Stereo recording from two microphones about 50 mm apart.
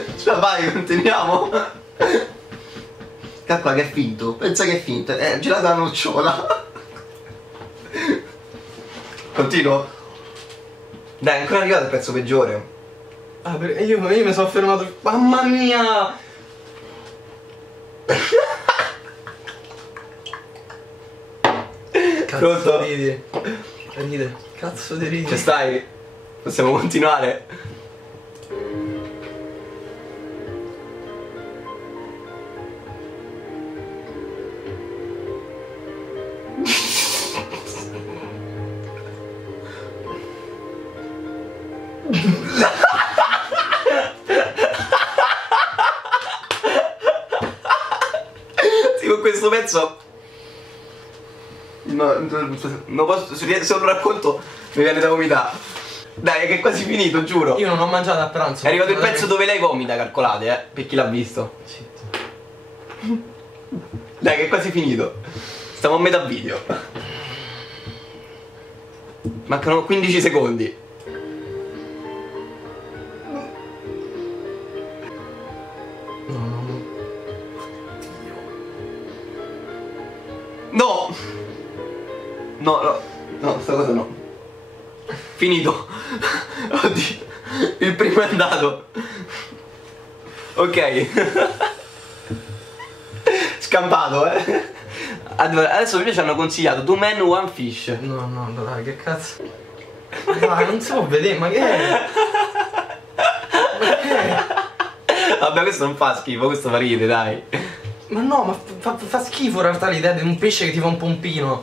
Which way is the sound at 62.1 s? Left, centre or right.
Centre.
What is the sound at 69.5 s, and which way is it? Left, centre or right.
Speech, centre.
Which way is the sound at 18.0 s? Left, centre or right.
Centre.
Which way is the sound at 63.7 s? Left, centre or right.
Right.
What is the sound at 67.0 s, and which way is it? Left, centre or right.
Train, centre.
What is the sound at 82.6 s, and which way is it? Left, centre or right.
Music, centre.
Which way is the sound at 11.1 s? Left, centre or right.
Centre.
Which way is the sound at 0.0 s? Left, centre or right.
Centre.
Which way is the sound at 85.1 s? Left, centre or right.
Centre.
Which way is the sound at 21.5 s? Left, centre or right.
Centre.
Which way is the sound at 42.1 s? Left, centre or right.
Centre.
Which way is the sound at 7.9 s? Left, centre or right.
Centre.